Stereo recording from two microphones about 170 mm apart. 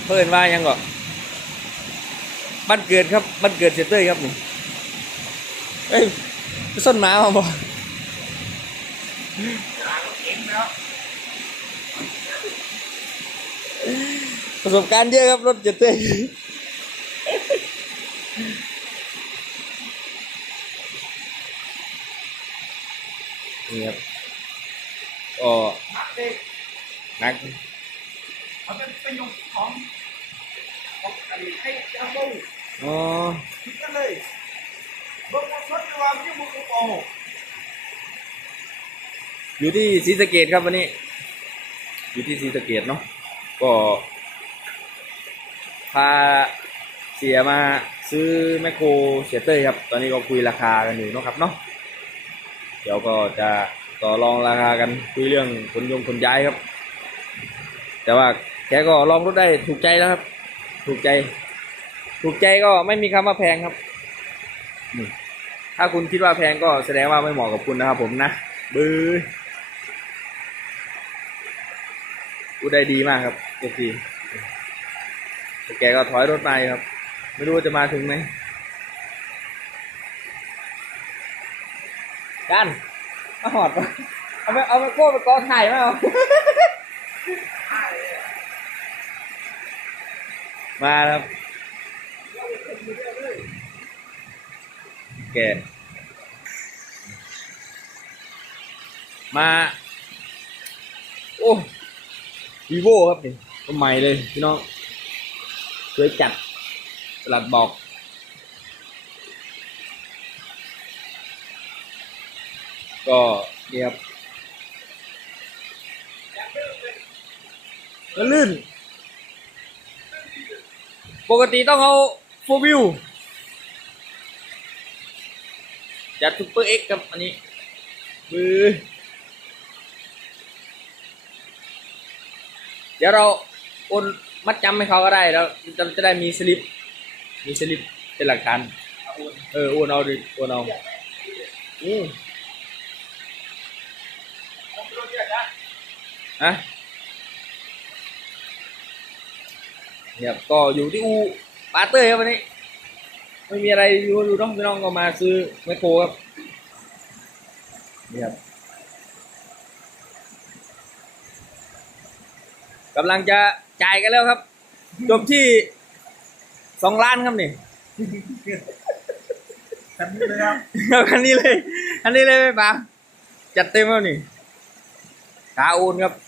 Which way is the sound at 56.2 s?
20° left (ahead or behind).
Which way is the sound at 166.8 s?
Centre (ahead or behind).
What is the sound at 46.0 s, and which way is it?
Speech, 20° left (ahead or behind).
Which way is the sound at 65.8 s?
15° left (ahead or behind).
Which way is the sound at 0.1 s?
5° left (ahead or behind).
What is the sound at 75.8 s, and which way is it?
A man's voice, 15° left (ahead or behind).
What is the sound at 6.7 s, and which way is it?
Speech, 25° left (ahead or behind).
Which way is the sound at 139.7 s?
15° left (ahead or behind).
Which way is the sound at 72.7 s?
20° left (ahead or behind).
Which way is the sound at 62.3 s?
15° left (ahead or behind).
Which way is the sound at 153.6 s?
10° left (ahead or behind).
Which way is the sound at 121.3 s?
10° left (ahead or behind).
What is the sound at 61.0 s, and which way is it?
Speech, 20° left (ahead or behind).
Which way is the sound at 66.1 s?
15° left (ahead or behind).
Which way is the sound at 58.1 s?
25° left (ahead or behind).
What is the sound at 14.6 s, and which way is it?
Speech, 30° left (ahead or behind).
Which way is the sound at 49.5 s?
20° left (ahead or behind).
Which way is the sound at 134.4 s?
15° left (ahead or behind).